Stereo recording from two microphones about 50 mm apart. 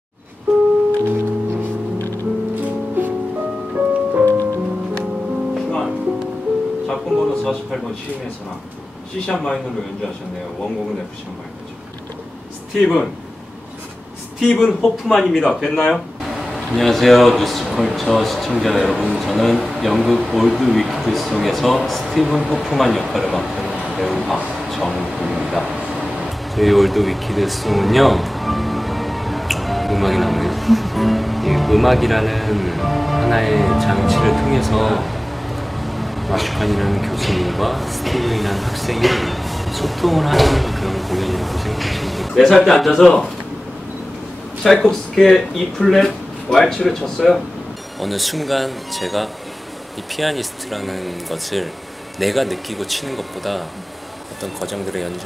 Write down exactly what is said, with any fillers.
작품 번호 사십팔 번 시인에서나 C샵 마이너로 연주하셨네요. 원곡은 F샵 마이너죠. 스티븐 스티븐 호프만입니다. 됐나요? 안녕하세요. 뉴스컬처 시청자 여러분. 저는 연극 올드 위키드송에서 스티븐 호프만 역할을 맡은 배우 박정국입니다. 저희 올드 위키드송은요, 음악이 나오네요. 이 음악이라는 하나의 장치를 통해서 마슈칸이라는 교수님과 스티븐이라는 학생이 소통을 하는 그런 공연이라고 생각하시면 네 살 때 앉아서 차이콥스키의 E 플랫 왈츠를 쳤어요. 어느 순간 제가 이 피아니스트라는 것을 내가 느끼고 치는 것보다 어떤 거장들의 연주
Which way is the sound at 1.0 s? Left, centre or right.
Right.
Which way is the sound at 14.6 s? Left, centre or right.
Centre.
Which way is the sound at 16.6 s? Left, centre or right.
Centre.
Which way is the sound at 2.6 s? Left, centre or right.
Right.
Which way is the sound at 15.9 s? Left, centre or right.
Centre.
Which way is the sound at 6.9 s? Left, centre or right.
Centre.